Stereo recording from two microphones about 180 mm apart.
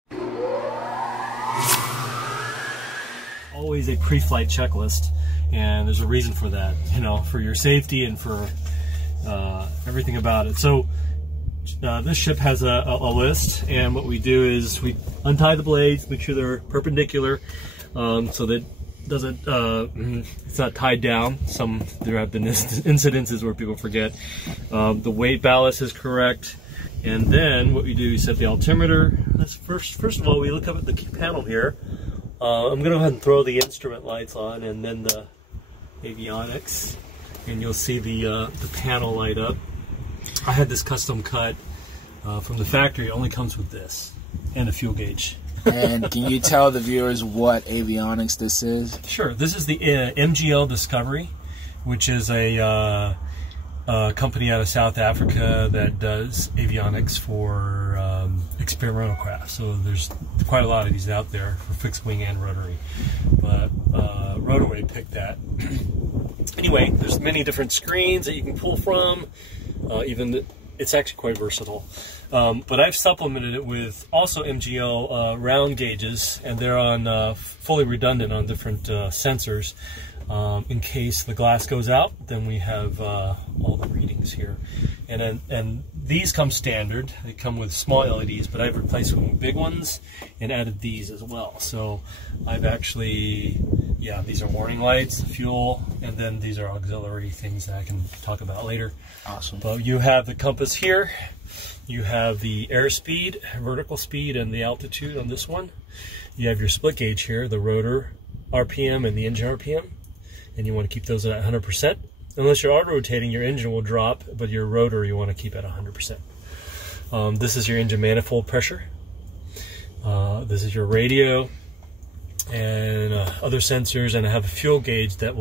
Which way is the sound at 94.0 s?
80° right.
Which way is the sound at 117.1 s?
65° right (ahead or behind).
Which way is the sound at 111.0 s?
55° right (ahead or behind).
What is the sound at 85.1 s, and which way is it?
Speech, 70° right (ahead or behind).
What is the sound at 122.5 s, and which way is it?
Speech, 70° right (ahead or behind).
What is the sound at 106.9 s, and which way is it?
Speech, 60° right (ahead or behind).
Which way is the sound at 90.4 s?
70° right (ahead or behind).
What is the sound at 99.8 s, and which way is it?
Speech, 65° right (ahead or behind).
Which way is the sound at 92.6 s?
70° right (ahead or behind).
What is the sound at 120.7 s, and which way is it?
Speech, 60° right (ahead or behind).